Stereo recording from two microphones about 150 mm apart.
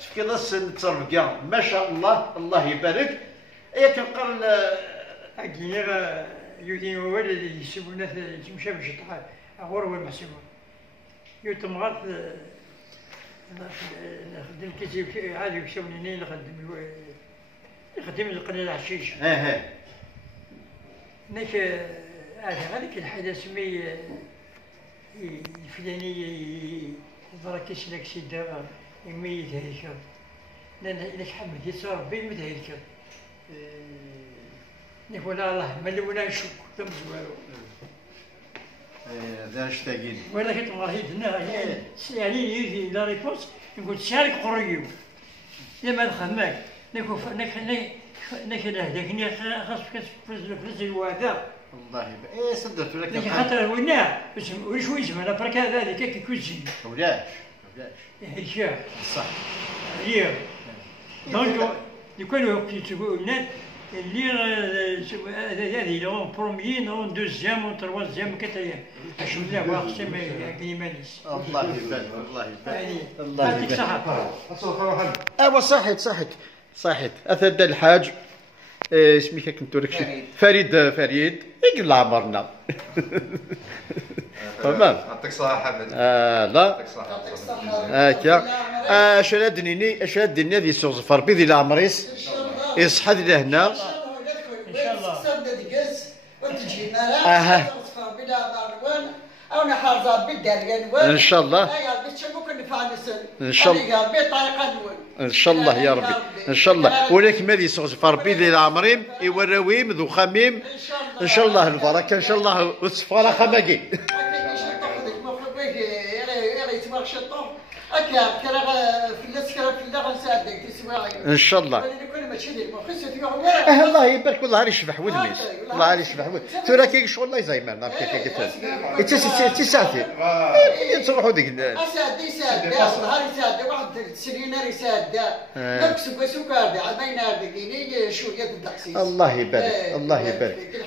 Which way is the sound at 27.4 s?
5° left (ahead or behind).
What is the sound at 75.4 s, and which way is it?
Speech, 45° right (ahead or behind).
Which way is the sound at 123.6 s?
30° right (ahead or behind).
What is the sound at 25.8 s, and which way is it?
Speech, 10° left (ahead or behind).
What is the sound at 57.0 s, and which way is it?
A man's voice, 10° right (ahead or behind).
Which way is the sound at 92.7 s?
5° right (ahead or behind).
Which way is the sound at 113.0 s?
35° right (ahead or behind).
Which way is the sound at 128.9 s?
25° right (ahead or behind).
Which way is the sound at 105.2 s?
5° right (ahead or behind).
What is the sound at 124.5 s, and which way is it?
A man's voice, 15° right (ahead or behind).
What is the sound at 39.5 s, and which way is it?
Speech, 15° right (ahead or behind).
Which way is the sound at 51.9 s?
15° right (ahead or behind).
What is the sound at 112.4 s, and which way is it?
A man's voice, 10° right (ahead or behind).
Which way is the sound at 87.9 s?
5° right (ahead or behind).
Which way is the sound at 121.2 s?
15° right (ahead or behind).